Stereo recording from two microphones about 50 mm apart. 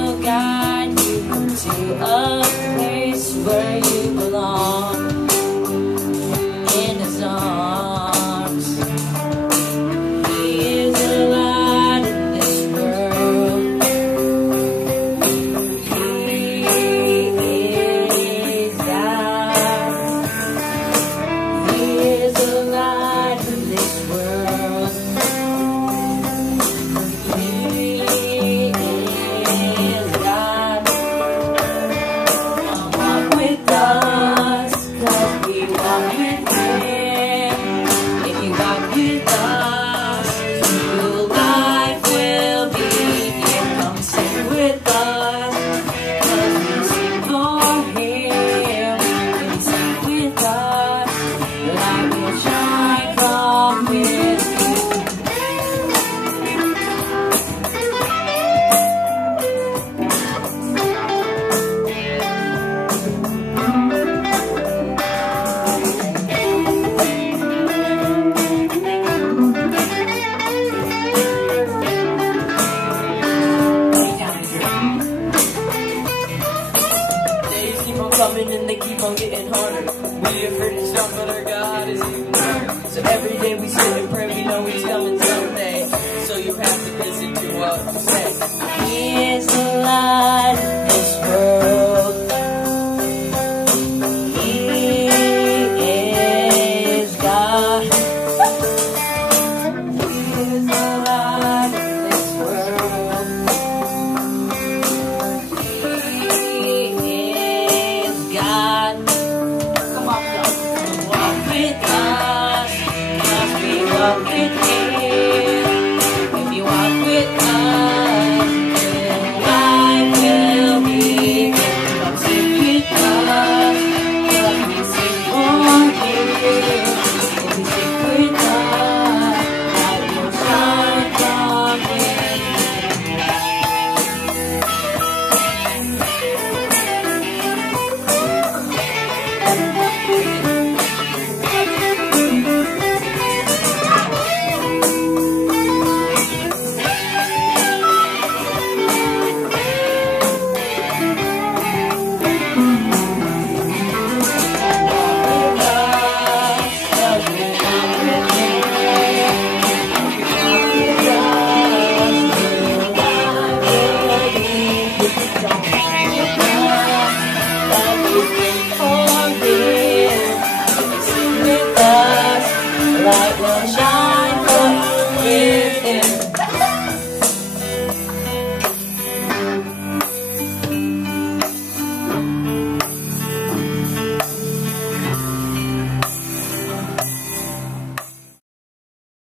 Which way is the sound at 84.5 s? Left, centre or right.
Right.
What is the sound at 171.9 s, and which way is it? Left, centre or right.
Music, centre.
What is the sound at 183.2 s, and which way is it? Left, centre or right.
Music, right.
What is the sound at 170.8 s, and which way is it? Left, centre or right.
Music, left.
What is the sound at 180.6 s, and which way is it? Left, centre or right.
Music, centre.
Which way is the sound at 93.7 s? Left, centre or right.
Left.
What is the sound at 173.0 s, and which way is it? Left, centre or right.
Music, left.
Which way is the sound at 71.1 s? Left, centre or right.
Centre.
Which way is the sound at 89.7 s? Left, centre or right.
Left.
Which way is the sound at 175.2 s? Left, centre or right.
Centre.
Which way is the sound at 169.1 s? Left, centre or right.
Centre.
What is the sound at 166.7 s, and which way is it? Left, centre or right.
Music, left.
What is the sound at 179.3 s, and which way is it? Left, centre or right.
Music, centre.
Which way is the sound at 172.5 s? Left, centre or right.
Left.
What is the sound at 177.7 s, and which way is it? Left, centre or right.
Music, centre.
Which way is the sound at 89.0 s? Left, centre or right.
Centre.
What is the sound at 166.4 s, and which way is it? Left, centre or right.
Music, centre.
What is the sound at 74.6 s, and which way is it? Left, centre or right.
Music, left.